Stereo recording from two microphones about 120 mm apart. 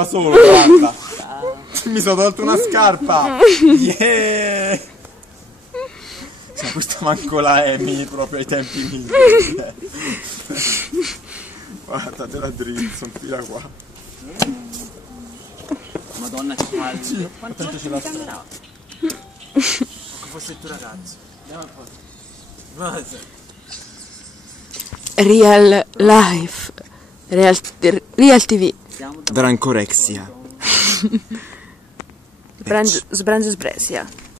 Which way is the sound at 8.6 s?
5° right (ahead or behind).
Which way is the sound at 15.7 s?
20° right (ahead or behind).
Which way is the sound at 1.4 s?
25° right (ahead or behind).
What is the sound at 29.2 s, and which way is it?
Speech, 10° right (ahead or behind).